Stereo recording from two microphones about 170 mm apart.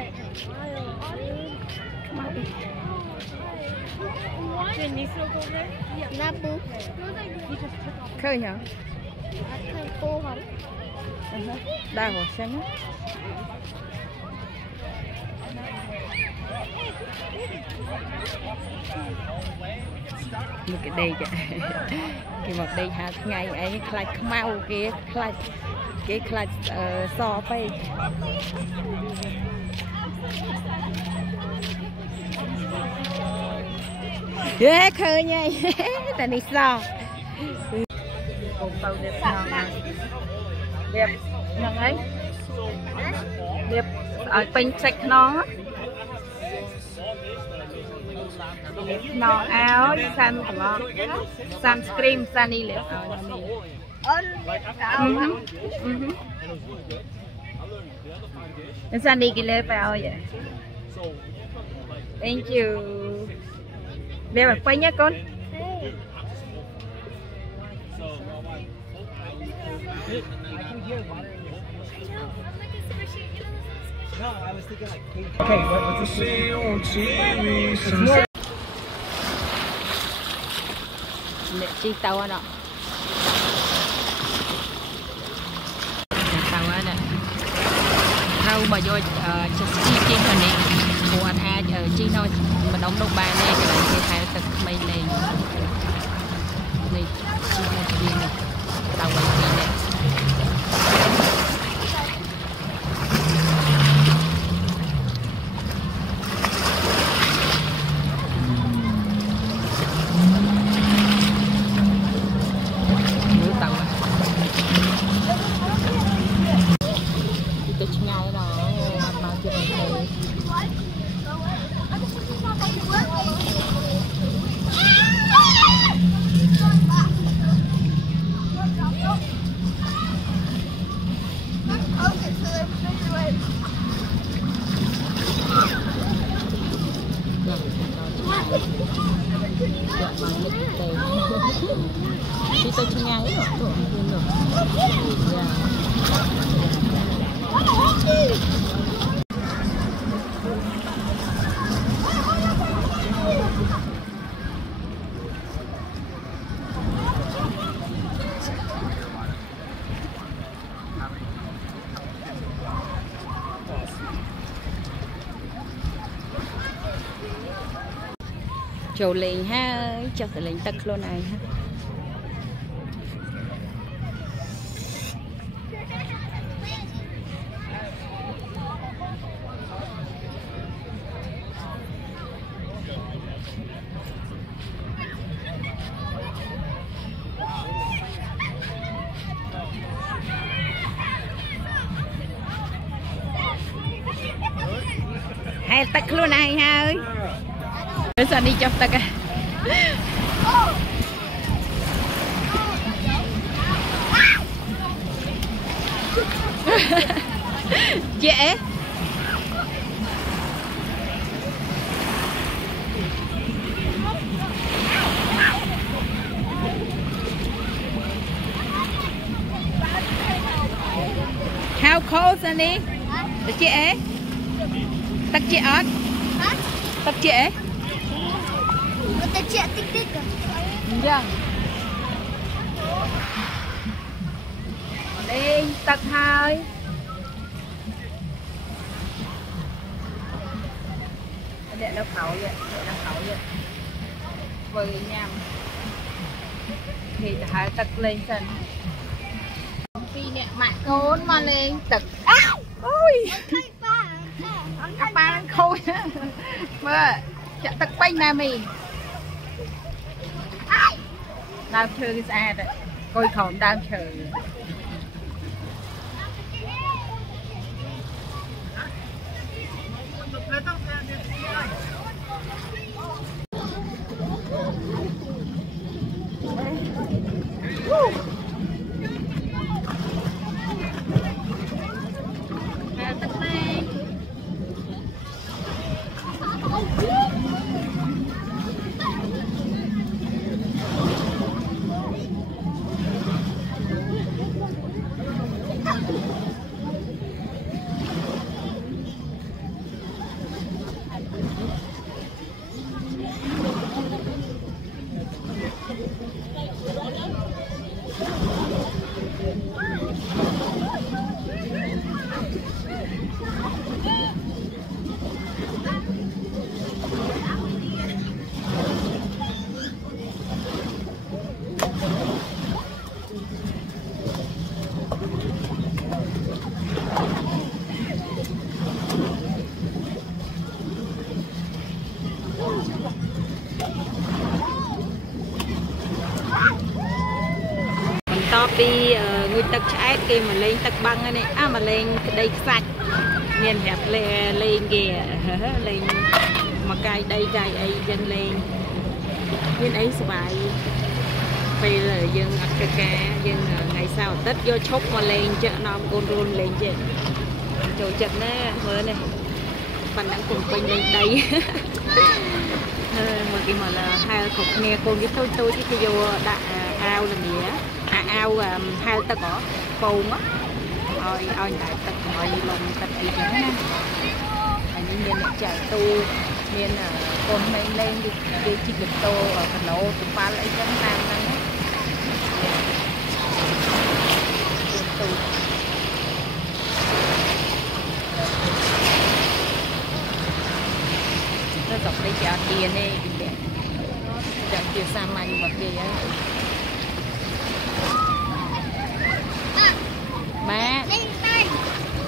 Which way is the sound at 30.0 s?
35° right (ahead or behind).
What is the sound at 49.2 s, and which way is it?
A woman's voice, 15° right (ahead or behind).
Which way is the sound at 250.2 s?
35° left (ahead or behind).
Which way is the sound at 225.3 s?
Centre (ahead or behind).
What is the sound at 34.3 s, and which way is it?
Speech, 10° left (ahead or behind).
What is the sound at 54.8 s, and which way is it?
Speech, 10° left (ahead or behind).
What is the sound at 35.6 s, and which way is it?
Speech, centre (ahead or behind).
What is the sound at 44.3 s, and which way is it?
A woman's voice, 10° right (ahead or behind).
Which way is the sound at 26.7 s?
10° left (ahead or behind).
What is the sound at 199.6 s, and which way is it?
Boat, 10° left (ahead or behind).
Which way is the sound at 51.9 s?
5° left (ahead or behind).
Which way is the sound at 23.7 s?
Centre (ahead or behind).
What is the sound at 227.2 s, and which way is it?
Speech, centre (ahead or behind).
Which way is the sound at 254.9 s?
10° right (ahead or behind).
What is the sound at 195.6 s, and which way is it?
Speech, 10° left (ahead or behind).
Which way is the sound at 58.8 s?
10° right (ahead or behind).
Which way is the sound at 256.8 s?
Centre (ahead or behind).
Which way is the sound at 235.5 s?
10° left (ahead or behind).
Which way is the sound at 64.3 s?
20° right (ahead or behind).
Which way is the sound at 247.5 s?
Centre (ahead or behind).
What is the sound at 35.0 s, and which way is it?
A woman's voice, 15° right (ahead or behind).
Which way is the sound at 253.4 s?
45° right (ahead or behind).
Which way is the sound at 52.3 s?
25° left (ahead or behind).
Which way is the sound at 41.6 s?
10° right (ahead or behind).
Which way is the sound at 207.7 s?
5° left (ahead or behind).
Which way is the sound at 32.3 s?
45° right (ahead or behind).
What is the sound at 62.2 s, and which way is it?
Speech, 5° right (ahead or behind).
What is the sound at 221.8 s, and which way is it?
Vehicle, 5° left (ahead or behind).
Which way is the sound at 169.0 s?
5° left (ahead or behind).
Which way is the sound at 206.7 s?
5° left (ahead or behind).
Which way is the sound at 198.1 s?
5° left (ahead or behind).